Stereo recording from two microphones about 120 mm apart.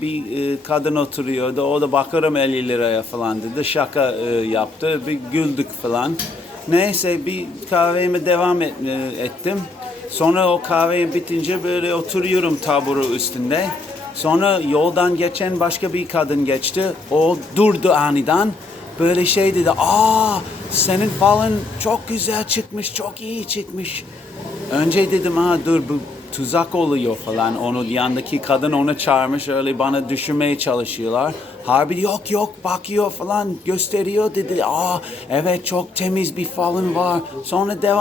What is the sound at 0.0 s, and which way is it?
Speech, 55° left (ahead or behind).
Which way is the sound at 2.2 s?
50° left (ahead or behind).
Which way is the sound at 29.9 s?
55° left (ahead or behind).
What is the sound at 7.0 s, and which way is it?
Speech, 55° left (ahead or behind).